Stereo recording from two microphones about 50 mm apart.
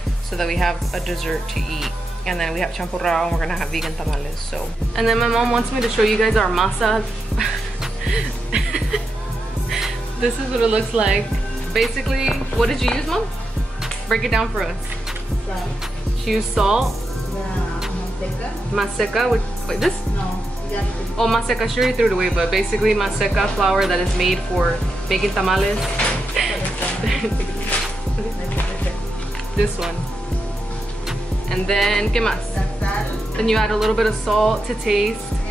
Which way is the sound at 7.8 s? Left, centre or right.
Centre.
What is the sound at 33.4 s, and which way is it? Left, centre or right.
Speech, centre.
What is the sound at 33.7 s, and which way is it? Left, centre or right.
Speech, centre.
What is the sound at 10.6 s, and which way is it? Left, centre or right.
A woman's voice, centre.